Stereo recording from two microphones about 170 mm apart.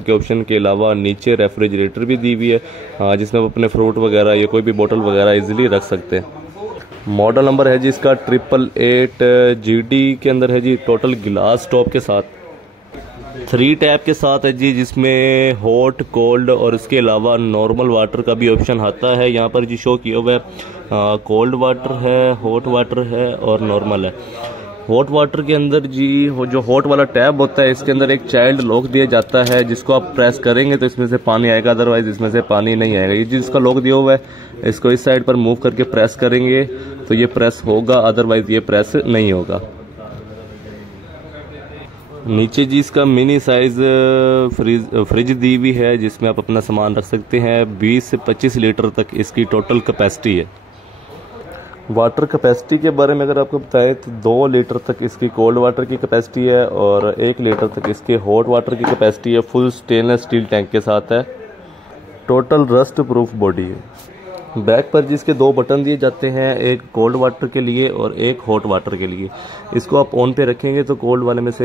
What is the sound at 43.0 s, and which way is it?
Speech, 45° right (ahead or behind).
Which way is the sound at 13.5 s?
40° right (ahead or behind).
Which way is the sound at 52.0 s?
15° right (ahead or behind).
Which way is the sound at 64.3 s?
15° right (ahead or behind).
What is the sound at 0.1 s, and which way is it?
Speech, 40° right (ahead or behind).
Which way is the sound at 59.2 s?
Centre (ahead or behind).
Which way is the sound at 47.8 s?
50° right (ahead or behind).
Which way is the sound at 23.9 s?
45° right (ahead or behind).